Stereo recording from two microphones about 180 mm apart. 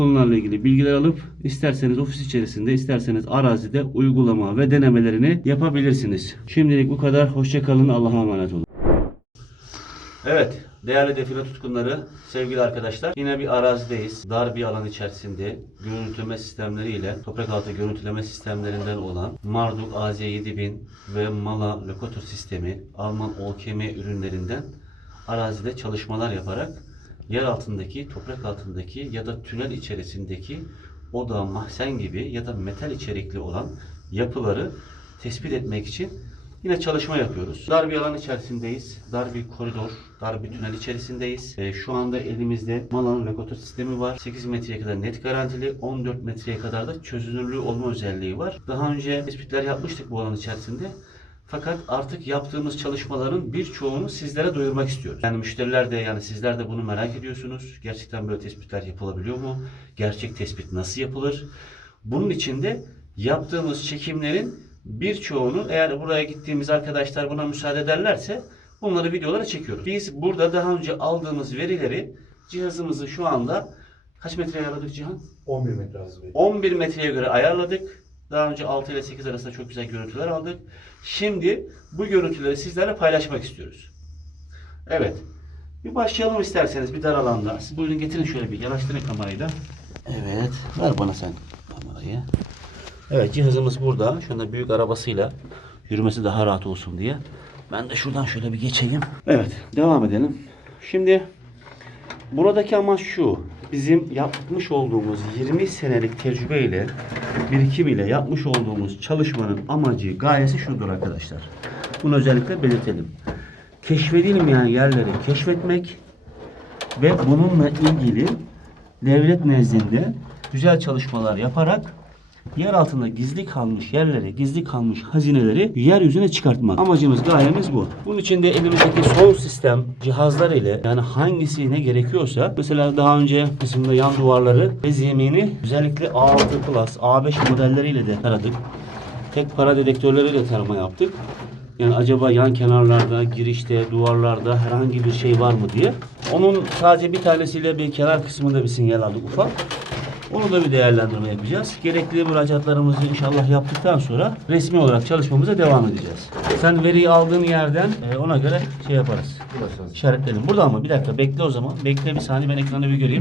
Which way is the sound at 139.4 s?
35° right (ahead or behind).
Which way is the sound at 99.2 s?
5° left (ahead or behind).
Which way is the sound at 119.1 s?
20° right (ahead or behind).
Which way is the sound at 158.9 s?
25° right (ahead or behind).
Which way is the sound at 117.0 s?
15° right (ahead or behind).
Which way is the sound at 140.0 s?
30° right (ahead or behind).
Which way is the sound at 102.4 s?
5° left (ahead or behind).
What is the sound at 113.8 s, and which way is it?
Speech, 15° right (ahead or behind).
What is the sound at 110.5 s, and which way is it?
Speech, 15° right (ahead or behind).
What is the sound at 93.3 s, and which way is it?
Speech, 45° right (ahead or behind).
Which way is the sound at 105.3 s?
5° right (ahead or behind).